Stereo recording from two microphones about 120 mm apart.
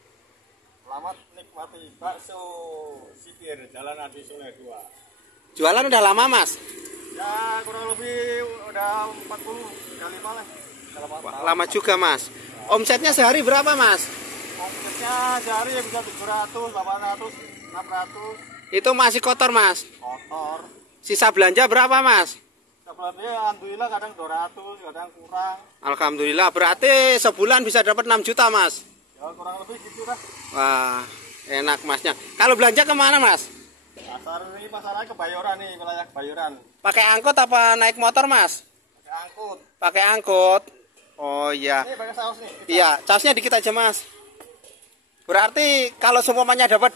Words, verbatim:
Selamat nikmati bakso sipir jalanan di Sule dua. Jualan udah lama, Mas? Ya kurang lebih udah empat puluh kali malah. Lama juga, Mas. Omsetnya sehari berapa, Mas? Omsetnya sehari ya bisa tujuh ratus, delapan ratus, enam ratus. Itu masih kotor, Mas? Kotor. Sisa belanja berapa, Mas? Sisa belanja alhamdulillah kadang dua ratus, kadang kurang. Alhamdulillah, berarti sebulan bisa dapat enam juta, Mas? Ya kurang lebih gitu lah. Wah, enak Masnya. Kalau belanja kemana, Mas? Pasar ini, pasarnya Kebayoran nih, wilayah Kebayoran. Pakai angkot apa naik motor, Mas? Pakai angkot. Pakai angkot. Oh iya. Ini pakai saus nih. Kita. Iya, sausnya dikit aja, Mas. Berarti kalau semuanya dapat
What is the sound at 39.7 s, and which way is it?
A man's voice, 60° right (ahead or behind).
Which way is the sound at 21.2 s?
45° right (ahead or behind).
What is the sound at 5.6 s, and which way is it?
Speech, 50° right (ahead or behind).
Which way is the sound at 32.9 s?
60° right (ahead or behind).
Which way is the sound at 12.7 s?
45° right (ahead or behind).